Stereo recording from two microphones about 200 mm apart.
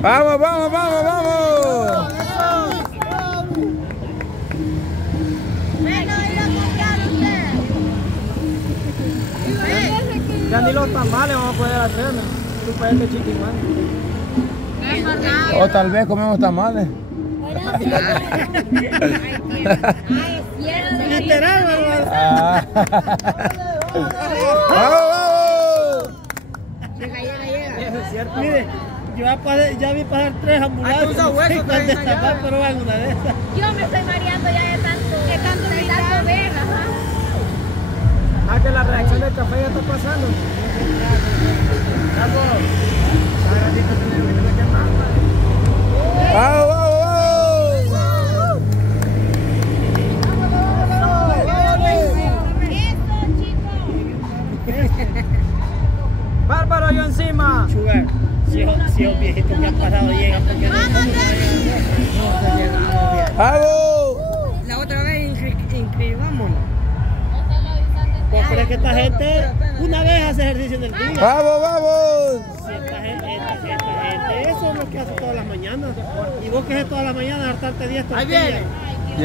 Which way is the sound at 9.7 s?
60° left (ahead or behind).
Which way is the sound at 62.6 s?
45° right (ahead or behind).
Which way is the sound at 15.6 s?
20° right (ahead or behind).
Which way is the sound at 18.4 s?
40° right (ahead or behind).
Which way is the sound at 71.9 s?
30° right (ahead or behind).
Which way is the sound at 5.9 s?
60° left (ahead or behind).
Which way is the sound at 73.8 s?
40° right (ahead or behind).